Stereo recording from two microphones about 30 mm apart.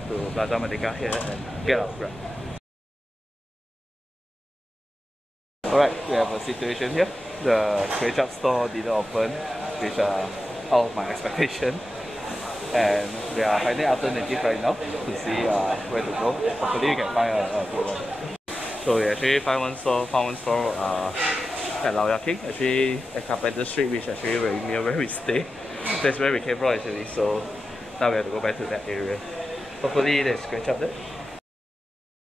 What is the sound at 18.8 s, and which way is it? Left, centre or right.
A man's voice, centre.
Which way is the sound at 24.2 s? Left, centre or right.
Left.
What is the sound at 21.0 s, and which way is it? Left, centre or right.
A man's voice, centre.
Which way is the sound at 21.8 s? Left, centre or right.
Centre.